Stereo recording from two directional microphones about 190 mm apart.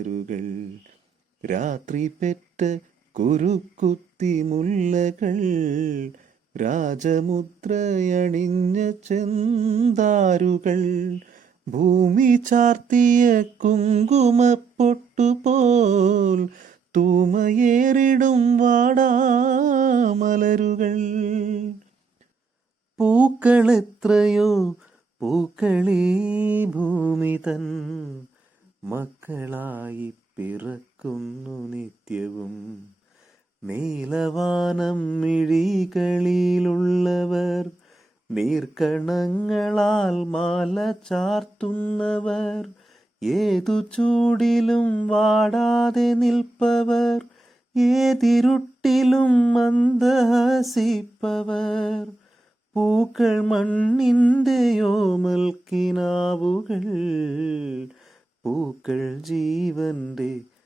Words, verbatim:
രാത്രി പെറ്റ കുരുക്കുത്തി മുല്ലകൾ രാജമുദ്രയണിഞ്ഞ ചെന്താരുകൾ ഭൂമി ചാർത്തിയ കുങ്കുമപ്പൊട്ടുപോൽ തൂമയേറിടും വാടാമലരുകൾ. പൂക്കളെത്രയോ പൂക്കളീ ഭൂമി തൻ മക്കളായി പിറക്കുന്നു നിത്യവും. നീലവാനം മിഴികളിലുള്ളവർ നീർക്കണങ്ങളാൽ മാല ചാർത്തുന്നവർ ഏതു ചൂടിലും വാടാതെ നിൽപ്പവർ ഏതിരുട്ടിലും മന്ദഹസിപ്പവർ. പൂക്കൾ മണ്ണിൻ്റെ ഓമൽ കിനാവുകൾ പൂക്കൾ ജീവന്റെ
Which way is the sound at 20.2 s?
40° right (ahead or behind).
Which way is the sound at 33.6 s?
5° right (ahead or behind).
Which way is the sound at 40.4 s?
Centre (ahead or behind).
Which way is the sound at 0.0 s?
40° right (ahead or behind).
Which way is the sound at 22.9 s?
5° right (ahead or behind).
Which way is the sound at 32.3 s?
Centre (ahead or behind).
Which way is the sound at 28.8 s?
10° right (ahead or behind).